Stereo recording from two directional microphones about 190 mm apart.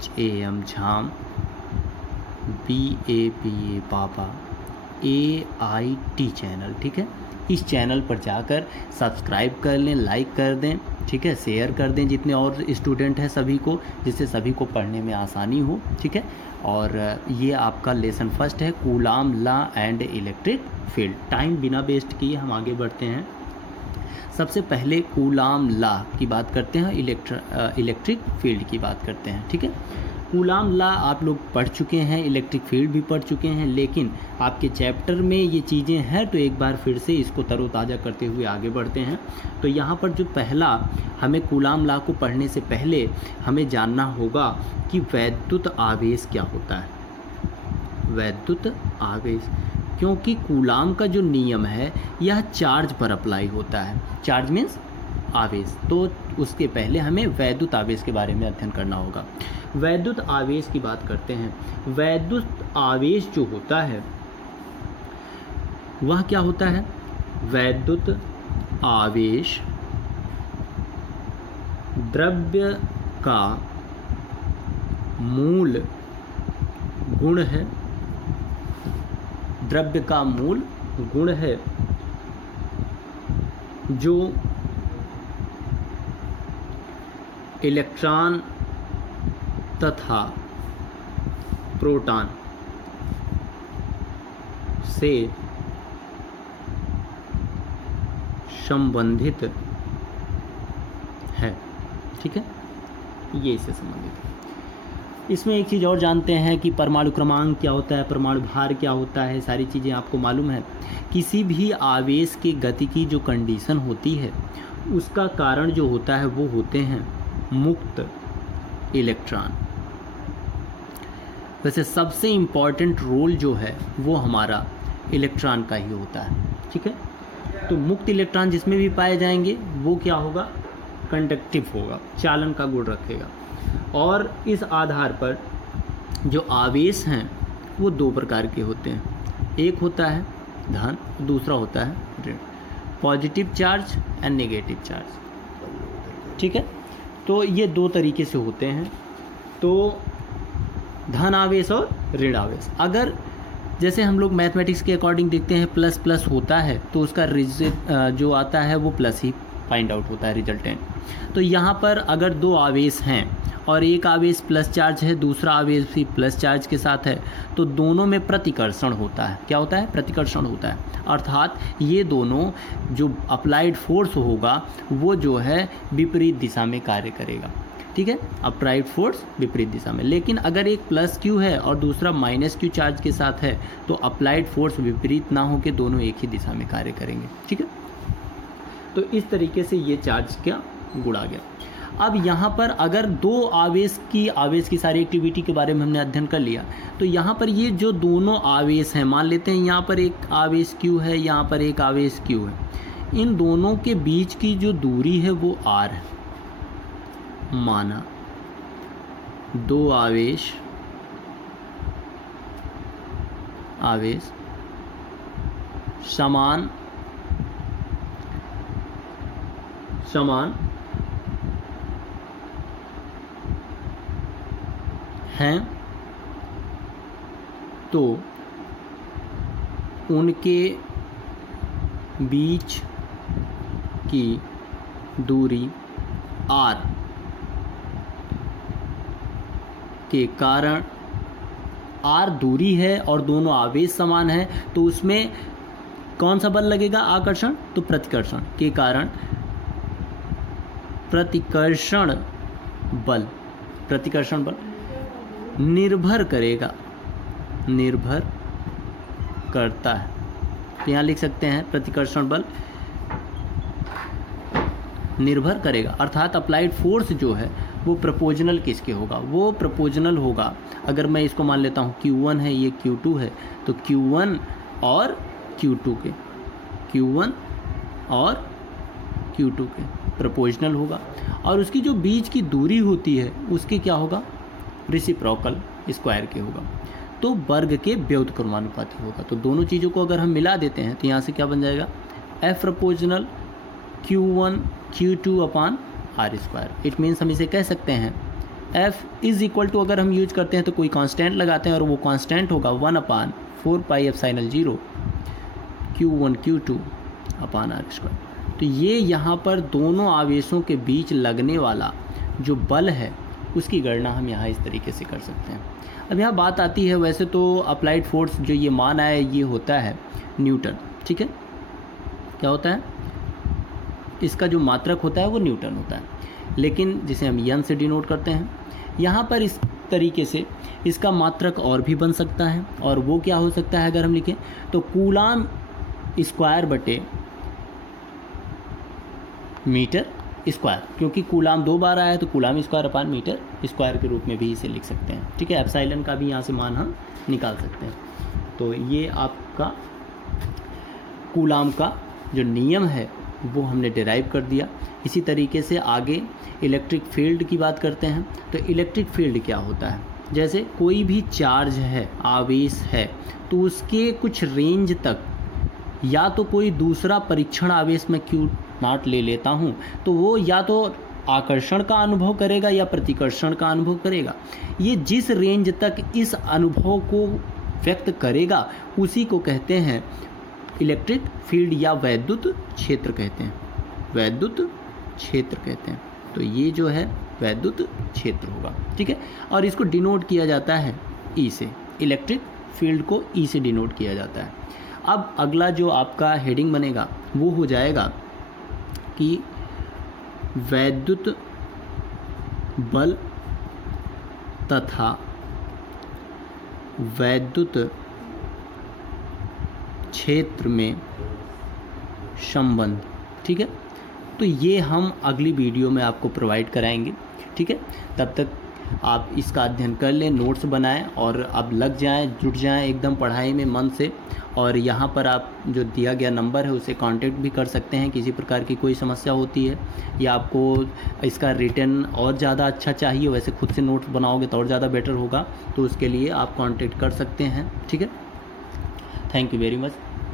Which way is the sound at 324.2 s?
55° left (ahead or behind).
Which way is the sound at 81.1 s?
70° left (ahead or behind).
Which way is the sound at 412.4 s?
60° left (ahead or behind).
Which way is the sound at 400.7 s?
70° left (ahead or behind).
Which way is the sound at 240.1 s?
55° left (ahead or behind).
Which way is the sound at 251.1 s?
65° left (ahead or behind).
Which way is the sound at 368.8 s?
35° left (ahead or behind).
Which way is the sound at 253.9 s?
55° left (ahead or behind).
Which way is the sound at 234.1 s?
65° left (ahead or behind).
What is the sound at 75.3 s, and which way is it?
Speech, 70° left (ahead or behind).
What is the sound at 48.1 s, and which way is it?
Speech, 70° left (ahead or behind).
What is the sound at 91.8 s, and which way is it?
Speech, 70° left (ahead or behind).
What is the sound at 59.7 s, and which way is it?
Speech, 80° left.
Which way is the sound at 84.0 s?
80° left.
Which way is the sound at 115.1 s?
90° left.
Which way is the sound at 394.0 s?
50° left (ahead or behind).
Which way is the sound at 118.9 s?
60° left (ahead or behind).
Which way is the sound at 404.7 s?
60° left (ahead or behind).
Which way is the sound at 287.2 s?
60° left (ahead or behind).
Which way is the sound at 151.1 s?
50° left (ahead or behind).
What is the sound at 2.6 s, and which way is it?
Speech, 60° left (ahead or behind).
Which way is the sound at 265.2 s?
60° left (ahead or behind).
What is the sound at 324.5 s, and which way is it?
Speech, 55° left (ahead or behind).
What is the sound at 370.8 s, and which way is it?
Speech, 35° left (ahead or behind).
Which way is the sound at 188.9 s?
55° left (ahead or behind).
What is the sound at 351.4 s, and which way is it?
Speech, 40° left (ahead or behind).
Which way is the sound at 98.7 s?
75° left (ahead or behind).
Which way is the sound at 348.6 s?
50° left (ahead or behind).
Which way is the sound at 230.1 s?
55° left (ahead or behind).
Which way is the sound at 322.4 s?
60° left (ahead or behind).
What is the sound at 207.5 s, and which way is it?
Speech, 65° left (ahead or behind).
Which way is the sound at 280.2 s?
60° left (ahead or behind).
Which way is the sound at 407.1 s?
60° left (ahead or behind).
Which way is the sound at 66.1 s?
75° left (ahead or behind).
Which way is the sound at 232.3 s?
55° left (ahead or behind).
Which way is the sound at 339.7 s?
45° left (ahead or behind).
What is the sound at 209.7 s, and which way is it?
Speech, 65° left (ahead or behind).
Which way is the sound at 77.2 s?
75° left (ahead or behind).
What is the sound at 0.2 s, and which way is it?
Speech, 60° left (ahead or behind).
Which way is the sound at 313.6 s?
45° left (ahead or behind).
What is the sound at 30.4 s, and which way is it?
Speech, 60° left (ahead or behind).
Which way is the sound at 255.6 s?
65° left (ahead or behind).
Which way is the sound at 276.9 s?
65° left (ahead or behind).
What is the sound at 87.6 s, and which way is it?
Speech, 65° left (ahead or behind).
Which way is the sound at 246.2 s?
60° left (ahead or behind).